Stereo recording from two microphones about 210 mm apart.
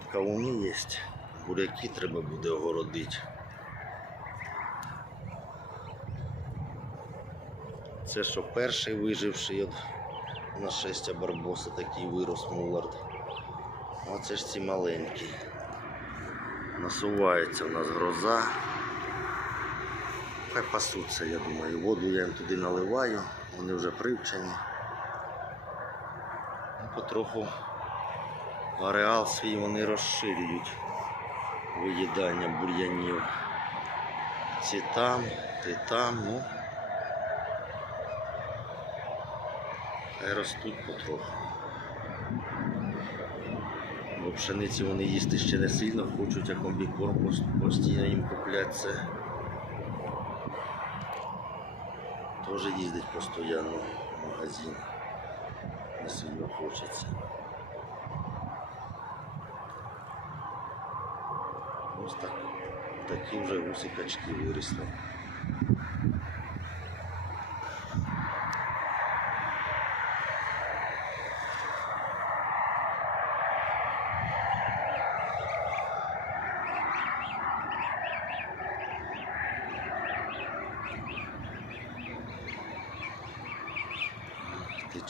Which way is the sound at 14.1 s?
Centre (ahead or behind).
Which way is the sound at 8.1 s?
10° left (ahead or behind).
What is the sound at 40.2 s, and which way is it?
Speech, centre (ahead or behind).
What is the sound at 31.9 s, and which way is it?
Speech, 5° right (ahead or behind).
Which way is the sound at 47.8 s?
5° right (ahead or behind).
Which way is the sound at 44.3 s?
5° right (ahead or behind).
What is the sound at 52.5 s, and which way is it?
Speech, centre (ahead or behind).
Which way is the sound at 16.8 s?
5° right (ahead or behind).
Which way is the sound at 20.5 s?
15° right (ahead or behind).